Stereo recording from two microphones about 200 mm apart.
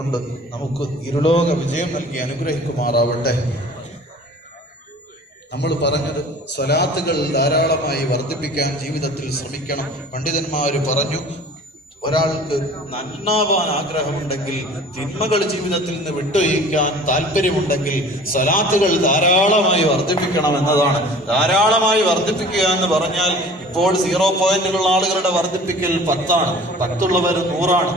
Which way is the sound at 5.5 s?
60° left (ahead or behind).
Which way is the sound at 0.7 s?
30° left (ahead or behind).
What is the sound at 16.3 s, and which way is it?
A man's voice, 40° left (ahead or behind).